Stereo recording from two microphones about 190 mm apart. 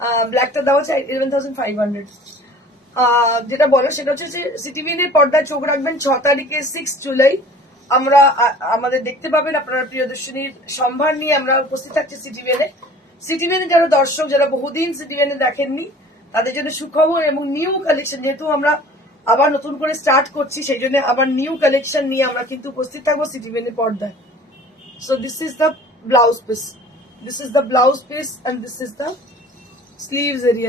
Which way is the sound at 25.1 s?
20° left (ahead or behind).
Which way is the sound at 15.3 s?
15° left (ahead or behind).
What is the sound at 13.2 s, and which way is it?
Speech, 15° left (ahead or behind).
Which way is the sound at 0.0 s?
15° left (ahead or behind).